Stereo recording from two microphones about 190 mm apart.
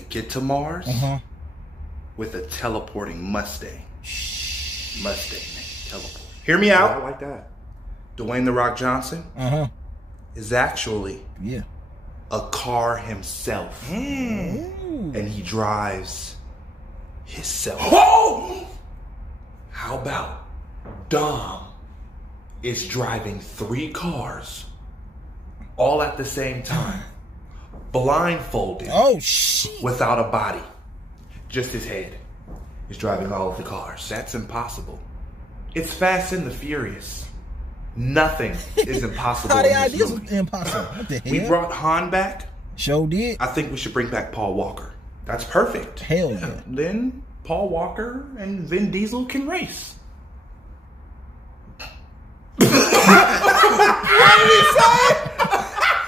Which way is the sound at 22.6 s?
10° left (ahead or behind).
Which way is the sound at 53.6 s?
Centre (ahead or behind).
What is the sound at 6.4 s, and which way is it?
Speech, 5° right (ahead or behind).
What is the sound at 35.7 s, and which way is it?
Speech, 5° right (ahead or behind).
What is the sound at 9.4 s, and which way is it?
Speech, 10° right (ahead or behind).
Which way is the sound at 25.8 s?
10° left (ahead or behind).